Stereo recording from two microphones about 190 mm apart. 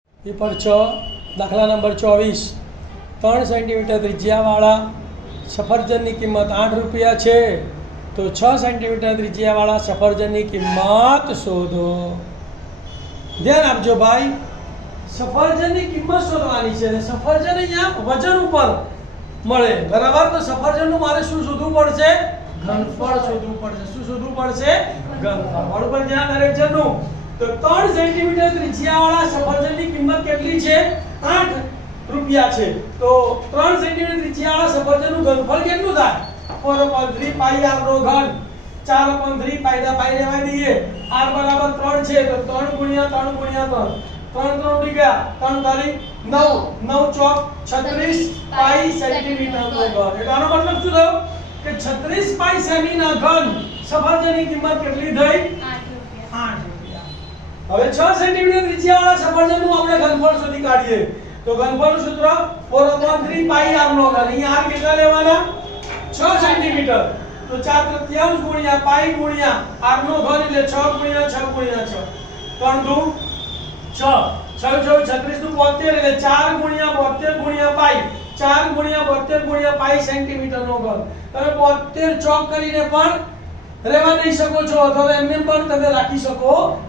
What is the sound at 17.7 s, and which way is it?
A woman's voice, centre (ahead or behind).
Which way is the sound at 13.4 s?
35° right (ahead or behind).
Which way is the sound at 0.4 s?
25° right (ahead or behind).